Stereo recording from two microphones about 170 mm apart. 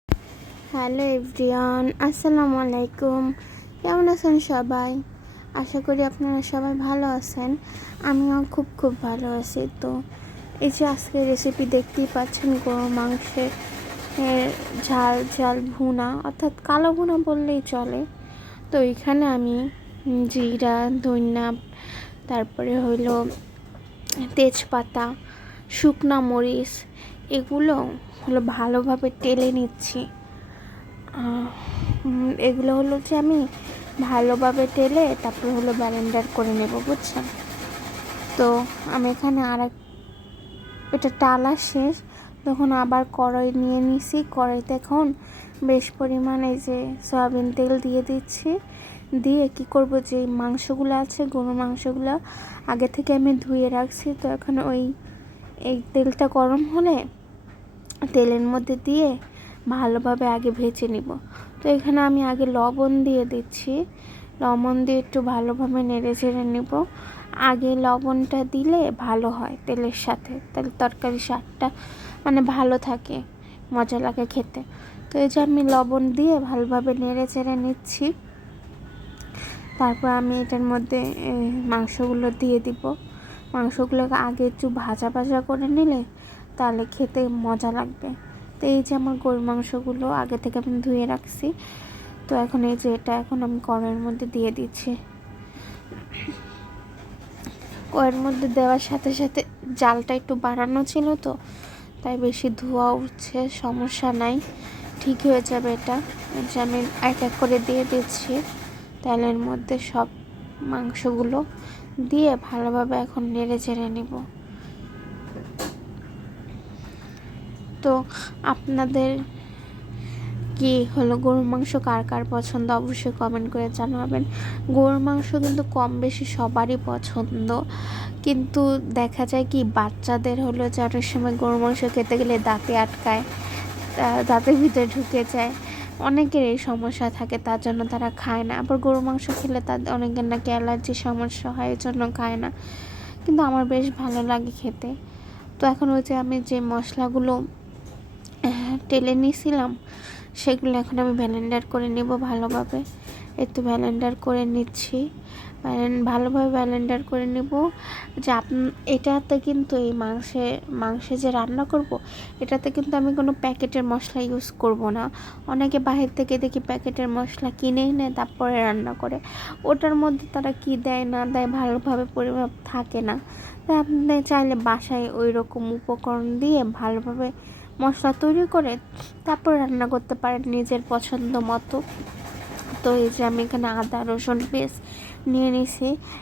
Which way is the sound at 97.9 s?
5° left (ahead or behind).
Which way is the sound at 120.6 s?
5° left (ahead or behind).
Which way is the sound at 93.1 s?
10° left (ahead or behind).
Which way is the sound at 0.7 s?
20° left (ahead or behind).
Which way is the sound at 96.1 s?
70° left (ahead or behind).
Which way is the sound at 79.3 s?
15° left (ahead or behind).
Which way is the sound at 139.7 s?
5° left (ahead or behind).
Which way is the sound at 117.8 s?
Centre (ahead or behind).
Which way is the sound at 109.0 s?
5° left (ahead or behind).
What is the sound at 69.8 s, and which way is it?
A woman's voice, 10° left (ahead or behind).